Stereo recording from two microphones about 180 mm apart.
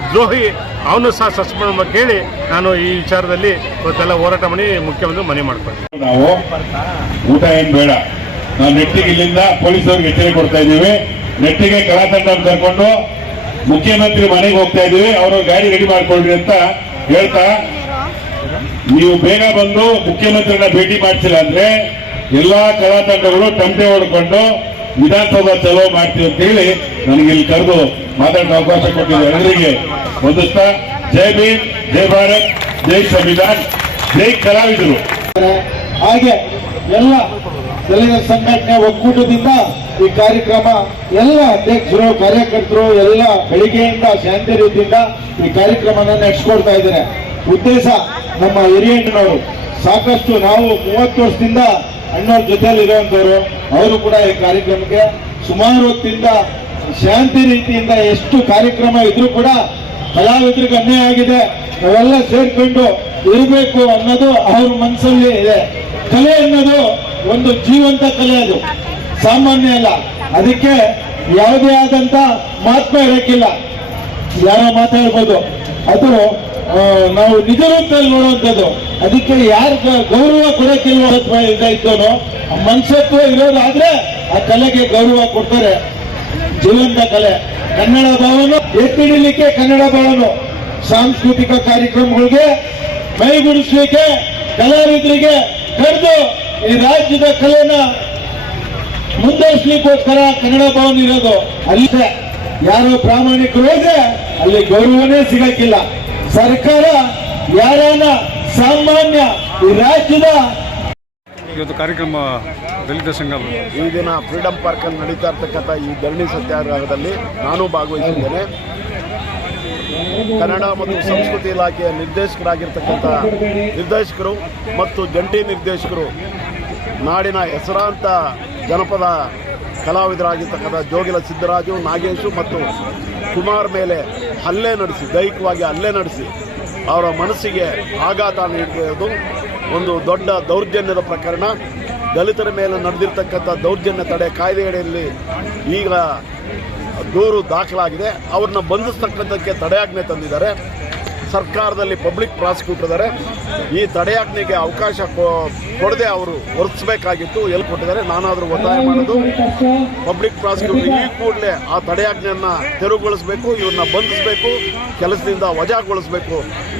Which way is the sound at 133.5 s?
20° right (ahead or behind).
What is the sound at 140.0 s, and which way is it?
Speech, 25° right (ahead or behind).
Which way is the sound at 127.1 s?
25° right (ahead or behind).